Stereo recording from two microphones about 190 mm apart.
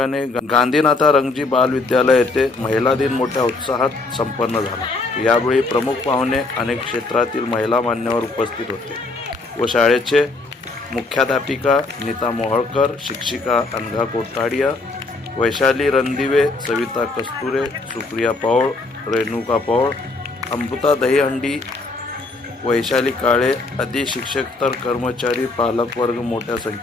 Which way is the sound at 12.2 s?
30° left (ahead or behind).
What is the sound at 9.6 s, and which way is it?
Speech, 5° left (ahead or behind).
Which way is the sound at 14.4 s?
5° left (ahead or behind).